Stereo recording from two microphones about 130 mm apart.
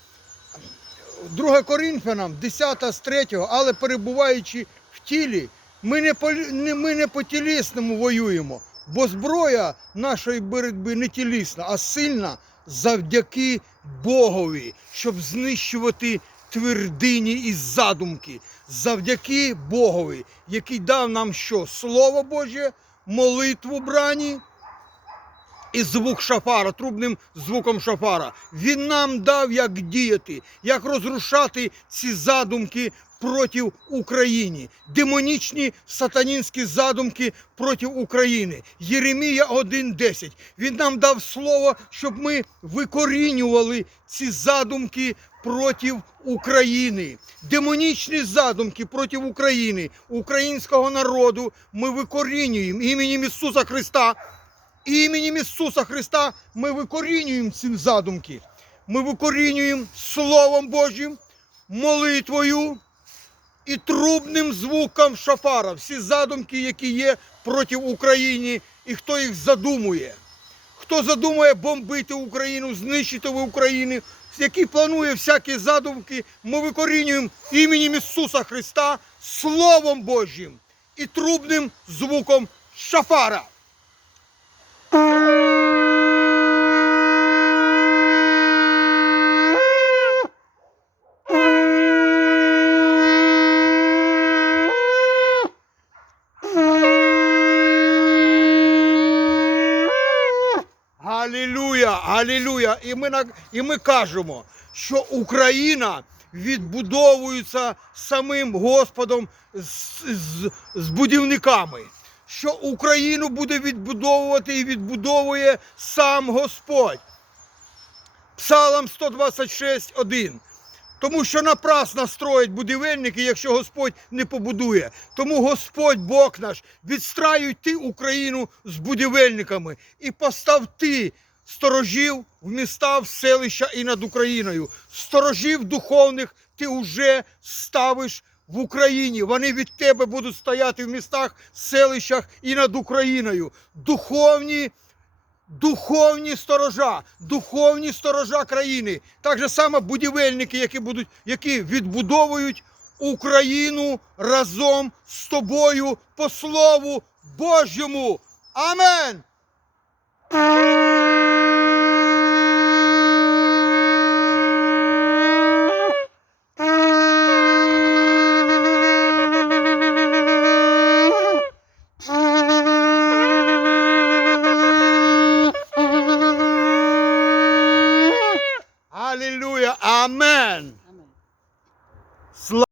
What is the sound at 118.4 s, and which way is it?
Speech, centre (ahead or behind).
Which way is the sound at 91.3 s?
20° left (ahead or behind).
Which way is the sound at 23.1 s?
Centre (ahead or behind).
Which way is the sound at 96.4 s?
20° left (ahead or behind).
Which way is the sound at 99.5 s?
20° left (ahead or behind).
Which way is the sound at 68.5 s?
Centre (ahead or behind).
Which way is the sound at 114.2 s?
5° left (ahead or behind).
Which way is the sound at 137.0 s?
Centre (ahead or behind).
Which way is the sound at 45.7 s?
5° left (ahead or behind).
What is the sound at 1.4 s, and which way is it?
Speech, centre (ahead or behind).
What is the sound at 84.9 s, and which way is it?
Shofar, 20° left (ahead or behind).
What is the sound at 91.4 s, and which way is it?
Shofar, 20° left (ahead or behind).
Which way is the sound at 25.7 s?
Centre (ahead or behind).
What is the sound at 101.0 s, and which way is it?
A man's voice, 5° left (ahead or behind).